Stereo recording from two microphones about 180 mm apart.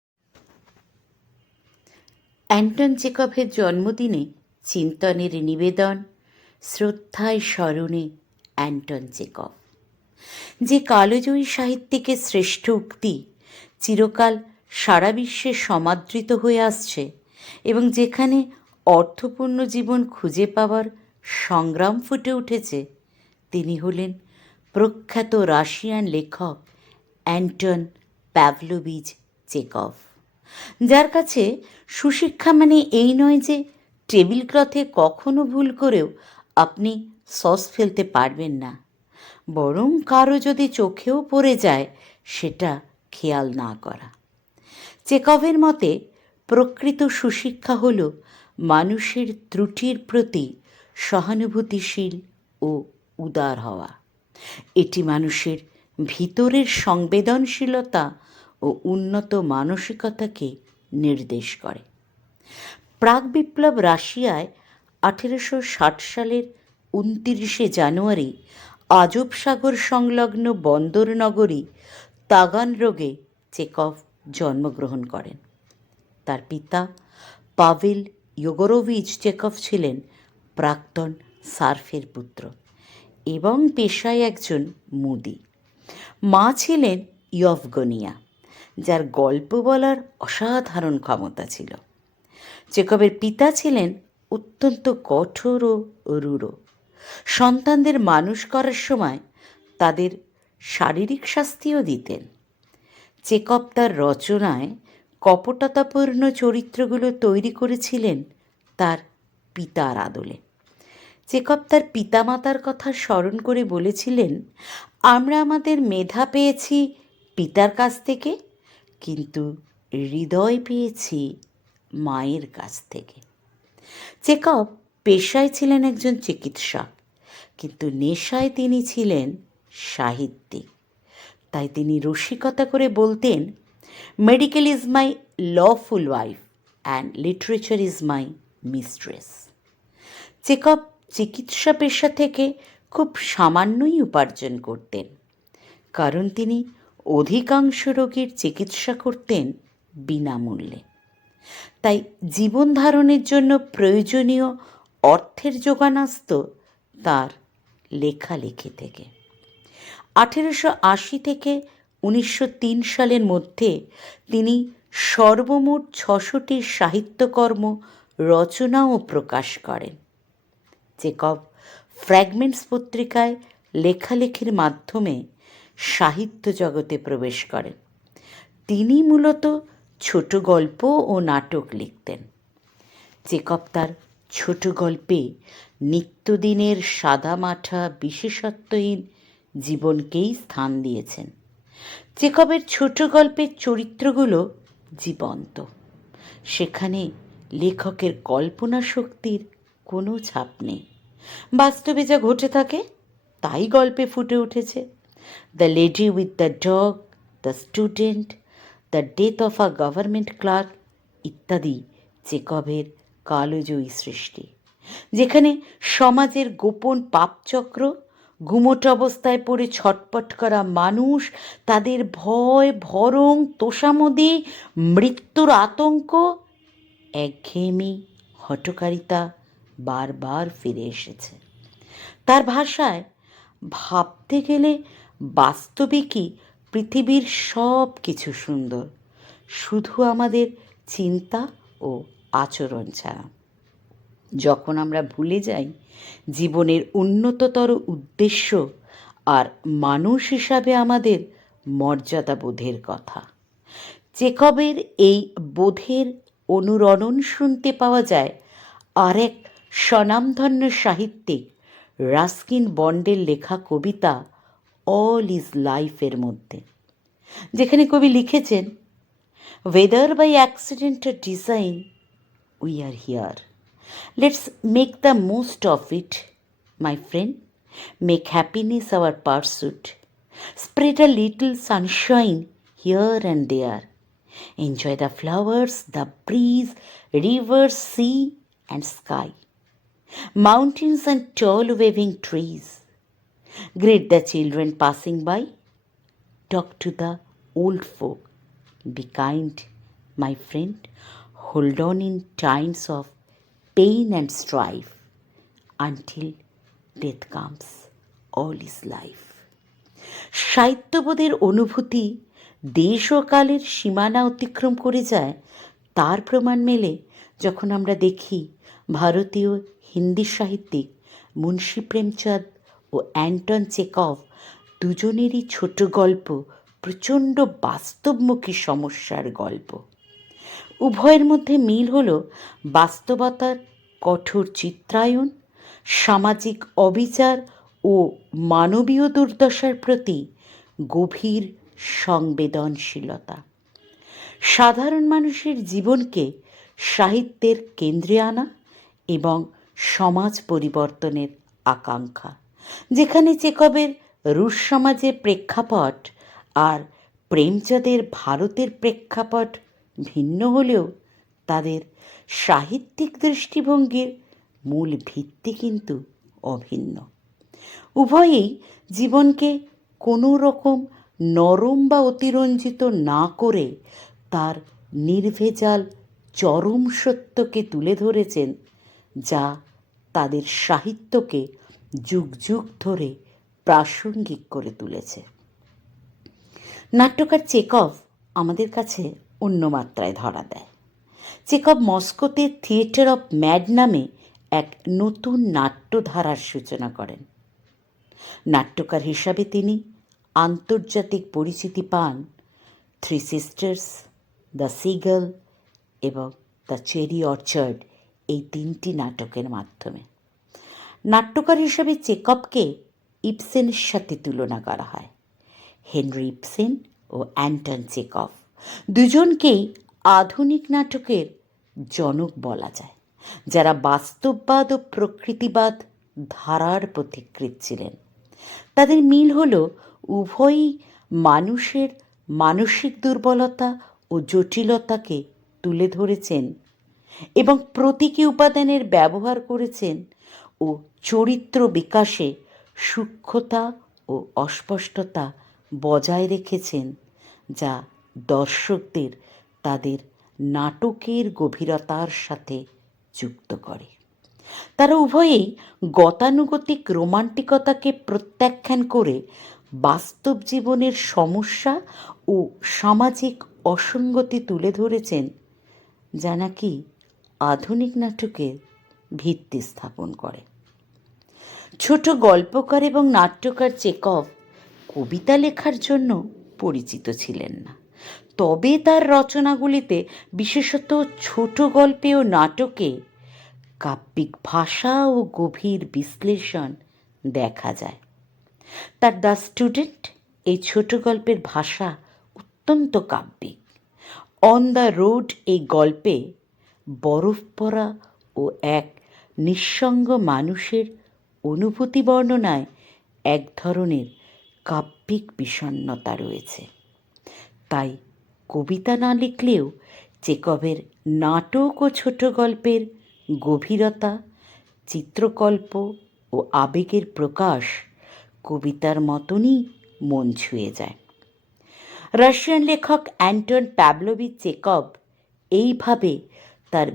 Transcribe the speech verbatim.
Anton চেখভের জন্মদিনে চিন্তনের নিবেদন, শ্রদ্ধায় স্মরণে অ্যান্টন চেখভ। যে কালজয়ী সাহিত্যিকের শ্রেষ্ঠ উক্তি চিরকাল সারা বিশ্বে সমাদৃত হয়ে আসছে এবং যেখানে অর্থপূর্ণ জীবন খুঁজে পাওয়ার সংগ্রাম ফুটে উঠেছে, তিনি হলেন প্রখ্যাত রাশিয়ান লেখক অ্যান্টন প্যাভলোভিচ চেখভ, যার কাছে সুশিক্ষা মানে এই নয় যে টেবিল ক্লথে কখনো ভুল করেও আপনি সস ফেলতে পারবেন না, বরং কারো যদি চোখেও পড়ে যায় সেটা খেয়াল না করা। চেখভের মতে প্রকৃত সুশিক্ষা হল মানুষের ত্রুটির প্রতি সহানুভূতিশীল ও উদার হওয়া। এটি মানুষের ভিতরের সংবেদনশীলতা ও উন্নত মানসিকতাকে নির্দেশ করে। প্রাক বিপ্লব রাশিয়ায় আঠেরোশো ষাট সালের উনতিরিশে জানুয়ারি আজব সাগর সংলগ্ন বন্দর নগরী তাগানরোগে চেখভ জন্মগ্রহণ করেন। তার পিতা পাভেল ইয়োগোরোভিচ চেখভ ছিলেন প্রাক্তন সার্ফের পুত্র এবং পেশায় একজন মুদি। মা ছিলেন ইয়ভগনিয়া, যার গল্প বলার অসাধারণ ক্ষমতা ছিল। চেখভের পিতা ছিলেন অত্যন্ত কঠোর ও রূঢ়। সন্তানদের মানুষ করার সময় তাদের শারীরিক শাস্তিও দিতেন। চেখভ তার রচনায় কপটতাপূর্ণ চরিত্রগুলো তৈরি করেছিলেন তার পিতার আদলে। চেখভ তার পিতামাতার কথা স্মরণ করে বলেছিলেন, আমরা আমাদের মেধা পেয়েছি পিতার কাছ থেকে, কিন্তু হৃদয় পেয়েছি মায়ের কাছ থেকে। চেখভ পেশায় ছিলেন একজন চিকিৎসক, কিন্তু নেশায় তিনি ছিলেন সাহিত্যিক। তাই তিনি রসিকতা করে বলতেন, medical is my lawful wife and literature is my mistress. Chekhov চিকিৎসা পেশা থেকে খুব সামান্যই উপার্জন করতেন, কারণ তিনি অধিকাংশ রোগীর চিকিৎসা করতেন বিনামূল্যে। তাই জীবন ধারণের জন্য প্রয়োজনীয় অর্থের যোগান আসত তার লেখালেখি থেকে। আঠেরোশো আশি থেকে উনিশশো তিন সালের মধ্যে তিনি সর্বমোট ছশোটি সাহিত্যকর্ম রচনা ও প্রকাশ করেন। চেখভ ফ্র্যাগমেন্টস পত্রিকায় লেখালেখির মাধ্যমে সাহিত্য জগতে প্রবেশ করেন। তিনি মূলত ছোট গল্প ও নাটক লিখতেন। চেখভ তার ছোট গল্পে নিত্যদিনের সাদামাঠা বিশেষত্বহীন জীবনকেই স্থান দিয়েছেন। চেখভের ছোট গল্পের চরিত্রগুলো জীবন্ত, সেখানে লেখকের কল্পনা শক্তির কোনো ছাপ নেই। বাস্তবে যা ঘটে থাকে তাই গল্পে ফুটে উঠেছে। The lady with the dog, the student, the death of a government clerk ইত্যাদি চেখভের কালজয়ী সৃষ্টি, যেখানে সমাজের গোপন পাপচক্র, ঘুমোট অবস্থায় পড়ে ছটপট করা মানুষ, তাদের ভয়, ভরং, তোষামদি, মৃত্যুর আতঙ্ক, একঘেয়েমি, হঠকারিতা বারবার ফিরে এসেছে। তার ভাষায় ভাবতে গেলে বাস্তবিকই পৃথিবীর সব কিছু সুন্দর, শুধু আমাদের চিন্তা ও আচরণ ছাড়া। যখন আমরা ভুলে যাই জীবনের উন্নততর উদ্দেশ্য আর মানুষ হিসাবে আমাদের মর্যাদাবোধের কথা। চেখভের এই বোধের অনুরণন শুনতে পাওয়া যায় আর এক স্বনামধন্য সাহিত্যিক রাস্কিন বন্ডের লেখা কবিতা অল ইজ লাইফের মধ্যে, যেখানে কবি লিখেছেন, whether by accident or design, we are here. Let's make the most of it, my friend. Make happiness our pursuit. Spread a little sunshine here and there. Enjoy the flowers, the breeze, rivers, sea and sky. Mountains and tall waving trees. Greet the children passing by. Talk to the old folk. Be kind, my friend. Hold on in times of pain and strife. Until death comes, all is life. সাহিত্যবোধের অনুভূতি দেশ ও কালের সীমানা অতিক্রম করে যায় তার প্রমাণ মেলে যখন আমরা দেখি ভারতীয় হিন্দি সাহিত্যিক মুন্সী প্রেমচাঁদ ও অ্যান্টন চেকভ দুজনেরই ছোট গল্প প্রচণ্ড বাস্তবমুখী সমস্যার গল্প। উভয়ের মধ্যে মিল হল বাস্তবতার কঠোর চিত্রায়ন, সামাজিক অবিচার ও মানবীয় দুর্দশার প্রতি গভীর সংবেদনশীলতা। সাধারণ মানুষের জীবনকে সাহিত্যের কেন্দ্রে আনা এবং সমাজ পরিবর্তনের আকাঙ্ক্ষা, যেখানে চেকভের রুশ সমাজের প্রেক্ষাপট আর প্রেমচাঁদের ভারতের প্রেক্ষাপট ভিন্ন হলেও তাদের সাহিত্যিক দৃষ্টিভঙ্গির মূল ভিত্তি কিন্তু অভিন্ন। উভয়েই জীবনকে কোনো রকম নরম বা অতিরঞ্জিত না করে তার নির্ভেজাল চরম সত্যকে তুলে ধরেছেন, যা তাদের সাহিত্যকে যুগ যুগ ধরে প্রাসঙ্গিক করে তুলেছে। নাট্যকার চেকভ আমাদের কাছে অন্য মাত্রায় ধরা দেয়। চেকভ মস্কোতে থিয়েটার অফ ম্যাড নামে এক নতুন নাট্যধারার সূচনা করেন। নাট্যকার হিসাবে তিনি আন্তর্জাতিক পরিচিতি পান থ্রি সিস্টার্স, দ্য সিগাল এবং দ্য চেরি অর্চার্ড এই তিনটি নাটকের মাধ্যমে। নাট্যকার হিসাবে চেকভকে ইবসেনের সাথে তুলনা করা হয়। হেনরি ইবসেন ও অ্যান্টন চেকভ দুজনকেই আধুনিক নাটকের জনক বলা যায়, যারা বাস্তববাদ ও প্রকৃতিবাদ ধারার পথিকৃৎ ছিলেন। তাদের মিল হল উভয়ই মানুষের মানসিক দুর্বলতা ও জটিলতাকে তুলে ধরেছেন এবং প্রতীকী উপাদানের ব্যবহার করেছেন ও চরিত্র বিকাশে সূক্ষ্মতা ও অস্পষ্টতা বজায় রেখেছেন, যা দর্শকদের তাদের নাটকের গভীরতার সাথে যুক্ত করে। তারা উভয়েই গতানুগতিক রোমান্টিকতাকে প্রত্যাখ্যান করে বাস্তব জীবনের সমস্যা ও সামাজিক অসঙ্গতি তুলে ধরেছেন, যা নাকি আধুনিক নাটকের ভিত্তি স্থাপন করে। ছোট গল্পকার এবং নাট্যকার চেকভ কবিতা লেখার জন্য পরিচিত ছিলেন না, তবে তার রচনাগুলিতে, বিশেষত ছোট গল্পে ও নাটকে, কাব্যিক ভাষা ও গভীর বিশ্লেষণ দেখা যায়। তার দ্য স্টুডেন্ট এই ছোট গল্পের ভাষা অত্যন্ত কাব্যিক। অন দ্য রোড এই গল্পে বরফ পড়া ও এক নিঃসঙ্গ মানুষের অনুভূতি বর্ণনায় এক ধরনের কাব্যিক বিষণ্ণতা রয়েছে। তাই কবিতা না লিখলেও চেকভের নাটক ও ছোট গল্পের গভীরতা, চিত্রকল্প ও আবেগের প্রকাশ কবিতার মতনই মন ছুঁয়ে যায়। রাশিয়ান লেখক অ্যান্টন প্যাভলোভিচ চেকভ এইভাবে তার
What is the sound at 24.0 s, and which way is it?
Speech, 5° left (ahead or behind).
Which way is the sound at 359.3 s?
15° right (ahead or behind).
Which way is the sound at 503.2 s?
10° right (ahead or behind).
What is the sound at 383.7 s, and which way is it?
A woman's voice, 15° right (ahead or behind).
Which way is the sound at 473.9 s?
5° left (ahead or behind).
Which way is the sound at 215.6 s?
10° right (ahead or behind).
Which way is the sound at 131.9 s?
Centre (ahead or behind).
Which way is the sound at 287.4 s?
10° right (ahead or behind).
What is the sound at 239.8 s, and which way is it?
Speech, 10° right (ahead or behind).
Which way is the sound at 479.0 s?
5° right (ahead or behind).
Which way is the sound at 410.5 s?
15° right (ahead or behind).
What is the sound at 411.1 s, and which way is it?
Speech, 15° right (ahead or behind).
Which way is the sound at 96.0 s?
Centre (ahead or behind).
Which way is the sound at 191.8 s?
10° right (ahead or behind).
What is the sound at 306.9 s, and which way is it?
Speech, 10° right (ahead or behind).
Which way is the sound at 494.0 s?
10° right (ahead or behind).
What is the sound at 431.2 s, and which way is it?
Speech, 15° right (ahead or behind).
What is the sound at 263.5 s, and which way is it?
A woman's voice, 10° right (ahead or behind).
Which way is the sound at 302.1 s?
20° right (ahead or behind).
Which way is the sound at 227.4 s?
5° right (ahead or behind).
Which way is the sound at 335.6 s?
10° right (ahead or behind).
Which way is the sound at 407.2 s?
15° right (ahead or behind).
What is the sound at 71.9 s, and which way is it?
A woman's voice, centre (ahead or behind).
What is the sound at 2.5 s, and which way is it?
A woman's voice, centre (ahead or behind).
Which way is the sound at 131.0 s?
Centre (ahead or behind).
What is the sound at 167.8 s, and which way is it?
A woman's voice, centre (ahead or behind).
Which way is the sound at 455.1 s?
10° right (ahead or behind).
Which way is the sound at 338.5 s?
10° right (ahead or behind).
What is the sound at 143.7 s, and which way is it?
A woman's voice, 5° right (ahead or behind).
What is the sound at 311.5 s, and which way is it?
A woman's voice, 10° right (ahead or behind).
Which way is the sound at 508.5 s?
10° right (ahead or behind).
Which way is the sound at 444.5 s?
15° right (ahead or behind).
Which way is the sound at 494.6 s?
10° right (ahead or behind).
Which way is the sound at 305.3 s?
15° right (ahead or behind).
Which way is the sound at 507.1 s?
10° right (ahead or behind).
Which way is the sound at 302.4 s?
10° right (ahead or behind).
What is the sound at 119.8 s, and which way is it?
A woman's voice, 5° left (ahead or behind).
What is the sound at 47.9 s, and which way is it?
A woman's voice, centre (ahead or behind).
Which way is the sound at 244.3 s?
10° right (ahead or behind).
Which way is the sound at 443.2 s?
10° right (ahead or behind).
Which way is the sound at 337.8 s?
5° left (ahead or behind).